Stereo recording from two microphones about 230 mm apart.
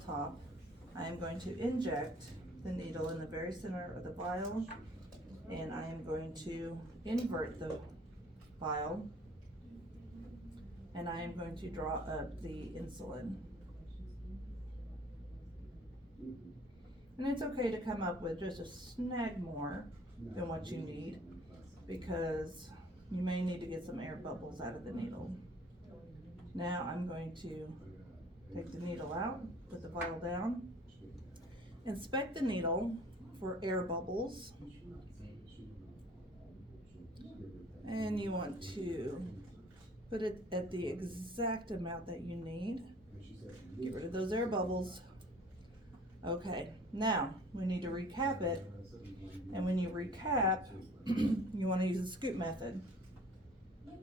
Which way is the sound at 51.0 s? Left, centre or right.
Centre.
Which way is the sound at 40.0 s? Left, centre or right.
Right.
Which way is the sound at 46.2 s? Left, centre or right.
Right.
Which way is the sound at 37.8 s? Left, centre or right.
Right.